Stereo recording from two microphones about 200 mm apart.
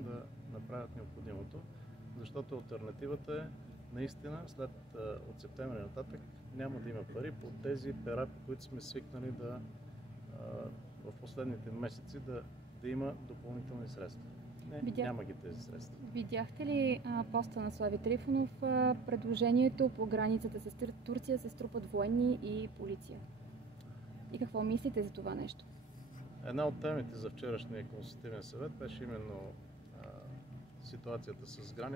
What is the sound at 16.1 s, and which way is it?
A woman's voice, 60° right (ahead or behind).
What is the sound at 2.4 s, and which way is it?
Speech, centre (ahead or behind).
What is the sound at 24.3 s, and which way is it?
A woman's voice, 60° right (ahead or behind).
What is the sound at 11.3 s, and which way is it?
Speech, centre (ahead or behind).